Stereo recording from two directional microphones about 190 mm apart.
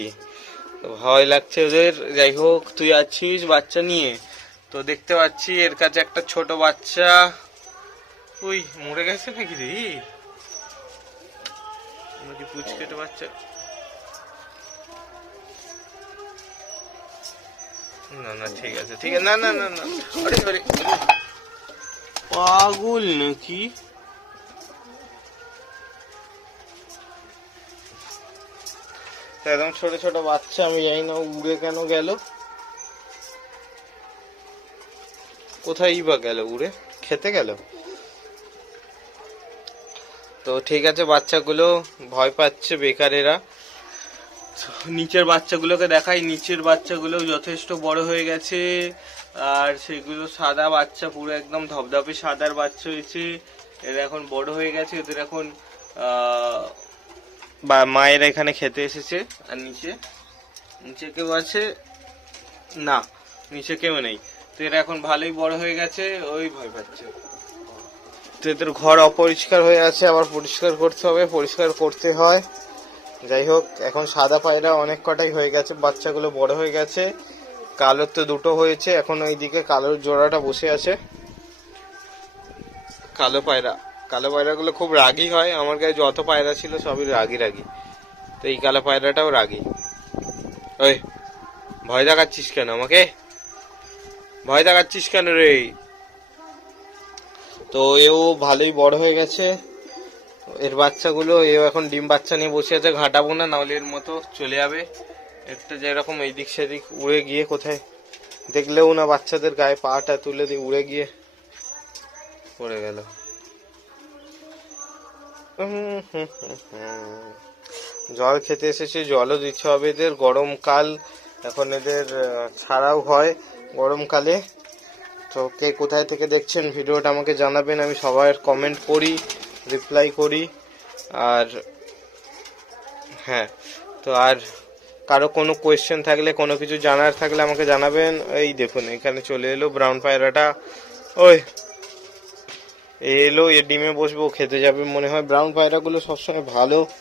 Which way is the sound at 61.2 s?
20° left (ahead or behind).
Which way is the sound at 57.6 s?
5° left (ahead or behind).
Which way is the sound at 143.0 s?
15° left (ahead or behind).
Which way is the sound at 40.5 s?
10° left (ahead or behind).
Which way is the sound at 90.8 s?
15° left (ahead or behind).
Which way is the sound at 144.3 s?
10° right (ahead or behind).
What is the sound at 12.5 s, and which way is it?
Speech, 10° left (ahead or behind).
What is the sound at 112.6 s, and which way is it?
Speech, 15° left (ahead or behind).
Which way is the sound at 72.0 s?
20° left (ahead or behind).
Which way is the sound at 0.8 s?
Centre (ahead or behind).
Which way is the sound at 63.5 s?
Centre (ahead or behind).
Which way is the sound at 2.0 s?
20° left (ahead or behind).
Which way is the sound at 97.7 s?
35° left (ahead or behind).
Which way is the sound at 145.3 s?
30° left (ahead or behind).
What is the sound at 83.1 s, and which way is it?
A man's voice, centre (ahead or behind).